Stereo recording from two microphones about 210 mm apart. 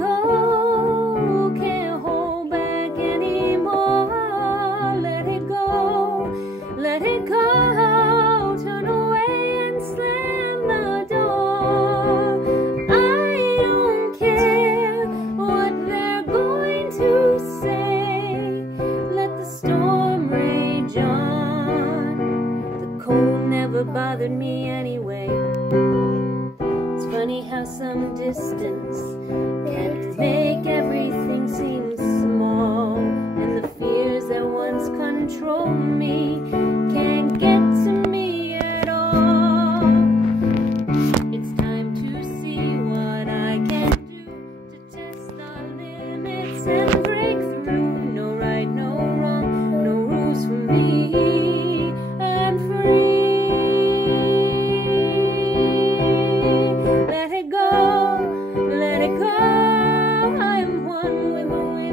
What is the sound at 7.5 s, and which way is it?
Music, 15° right (ahead or behind).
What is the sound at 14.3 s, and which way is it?
Music, 15° right (ahead or behind).